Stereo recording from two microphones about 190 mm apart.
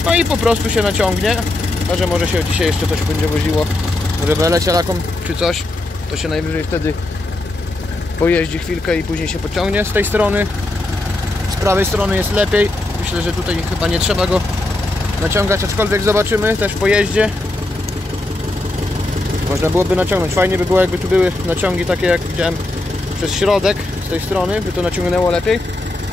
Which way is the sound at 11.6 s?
10° right (ahead or behind).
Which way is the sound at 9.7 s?
10° right (ahead or behind).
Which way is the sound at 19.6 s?
10° right (ahead or behind).